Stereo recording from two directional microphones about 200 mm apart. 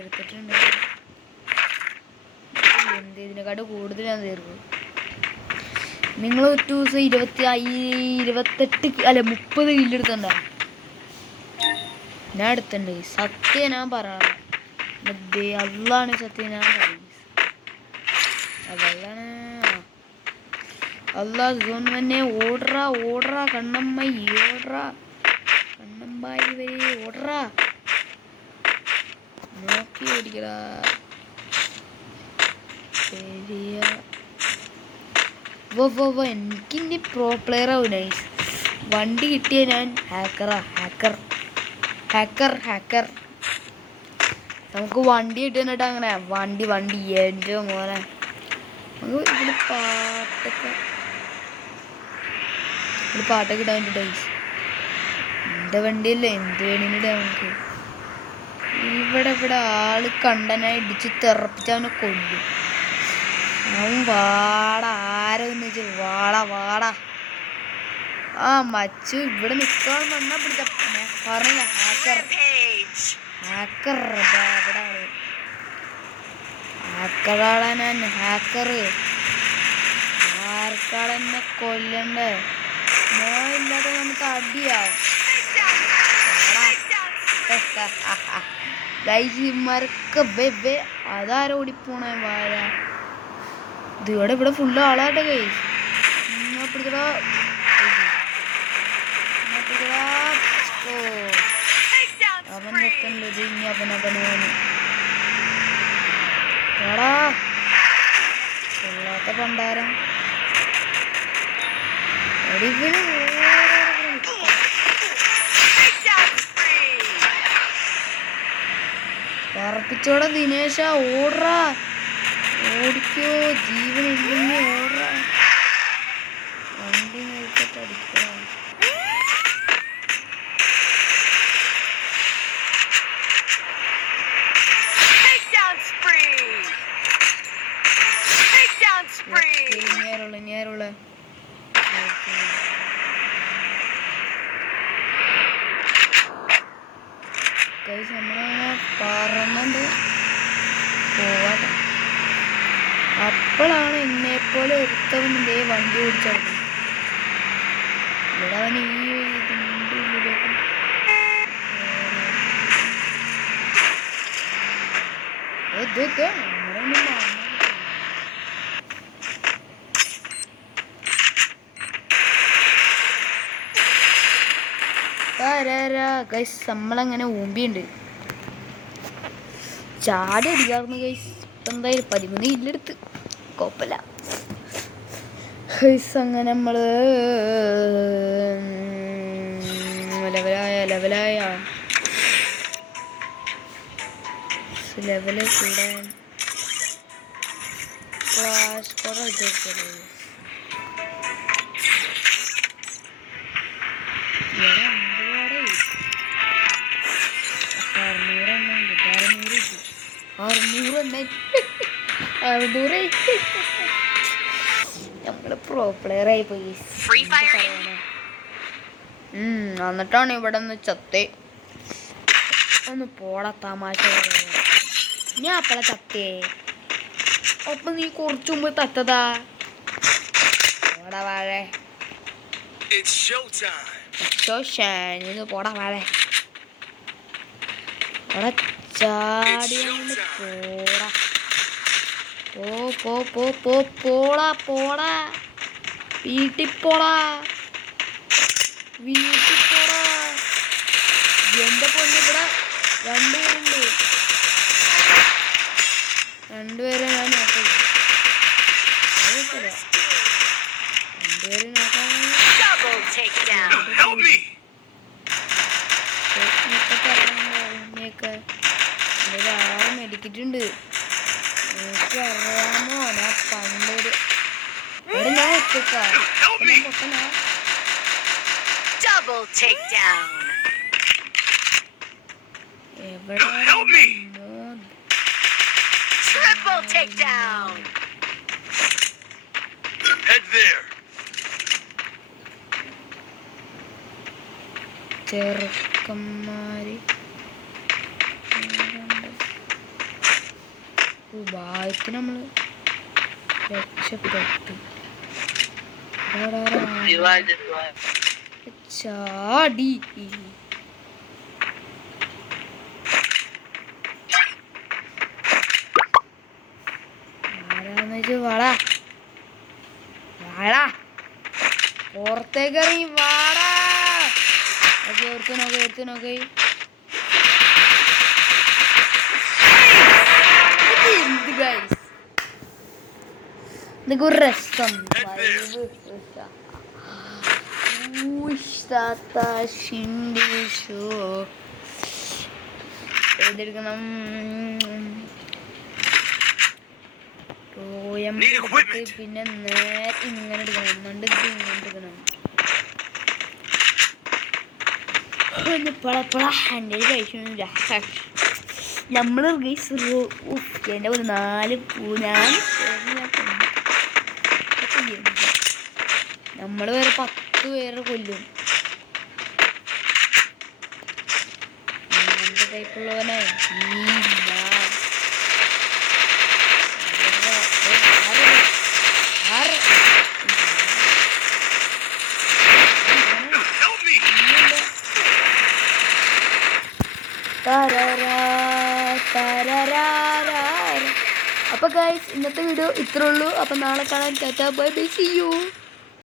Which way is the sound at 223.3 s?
5° right (ahead or behind).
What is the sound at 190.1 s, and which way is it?
Music, 5° right (ahead or behind).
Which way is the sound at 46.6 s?
10° right (ahead or behind).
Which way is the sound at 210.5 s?
30° left (ahead or behind).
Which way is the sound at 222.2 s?
40° left (ahead or behind).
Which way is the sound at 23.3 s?
10° right (ahead or behind).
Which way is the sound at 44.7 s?
5° left (ahead or behind).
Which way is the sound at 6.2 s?
10° right (ahead or behind).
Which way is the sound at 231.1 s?
5° right (ahead or behind).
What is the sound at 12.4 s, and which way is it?
Speech, centre (ahead or behind).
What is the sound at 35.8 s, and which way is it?
A woman's voice, centre (ahead or behind).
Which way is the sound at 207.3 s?
35° left (ahead or behind).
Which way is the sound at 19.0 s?
5° right (ahead or behind).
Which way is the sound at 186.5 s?
5° left (ahead or behind).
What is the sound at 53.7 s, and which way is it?
Speech, 30° left (ahead or behind).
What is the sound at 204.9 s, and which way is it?
Music, 40° left (ahead or behind).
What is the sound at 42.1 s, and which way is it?
A woman's voice, centre (ahead or behind).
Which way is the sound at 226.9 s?
40° left (ahead or behind).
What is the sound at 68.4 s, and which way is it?
Speech, centre (ahead or behind).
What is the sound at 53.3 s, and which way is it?
Speech, 10° left (ahead or behind).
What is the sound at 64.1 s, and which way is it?
Speech, centre (ahead or behind).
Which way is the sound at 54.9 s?
30° left (ahead or behind).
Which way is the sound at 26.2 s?
5° right (ahead or behind).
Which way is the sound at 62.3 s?
90° left.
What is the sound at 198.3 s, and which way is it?
Speech, 5° left (ahead or behind).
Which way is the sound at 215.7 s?
10° left (ahead or behind).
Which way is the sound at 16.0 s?
Centre (ahead or behind).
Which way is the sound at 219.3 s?
5° right (ahead or behind).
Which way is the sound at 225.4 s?
10° right (ahead or behind).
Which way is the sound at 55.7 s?
Centre (ahead or behind).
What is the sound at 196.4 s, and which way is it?
Car, 90° left.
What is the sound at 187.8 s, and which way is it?
Carnatic music, 20° left (ahead or behind).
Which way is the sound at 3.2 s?
5° left (ahead or behind).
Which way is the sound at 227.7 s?
10° right (ahead or behind).